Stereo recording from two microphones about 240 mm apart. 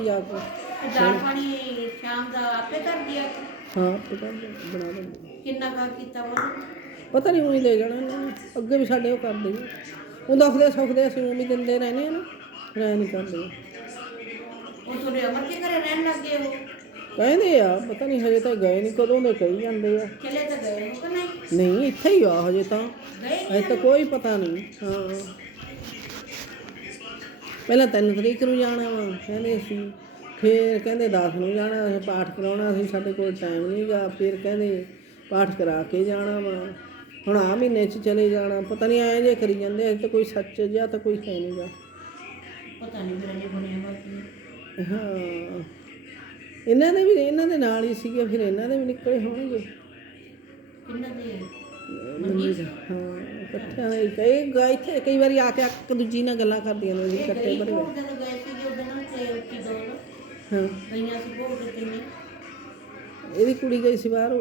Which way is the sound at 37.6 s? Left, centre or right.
Left.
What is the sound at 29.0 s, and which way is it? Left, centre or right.
Speech, left.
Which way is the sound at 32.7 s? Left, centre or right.
Left.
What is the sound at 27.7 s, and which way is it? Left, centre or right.
Speech, left.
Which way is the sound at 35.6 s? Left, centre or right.
Left.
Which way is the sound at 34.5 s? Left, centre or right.
Left.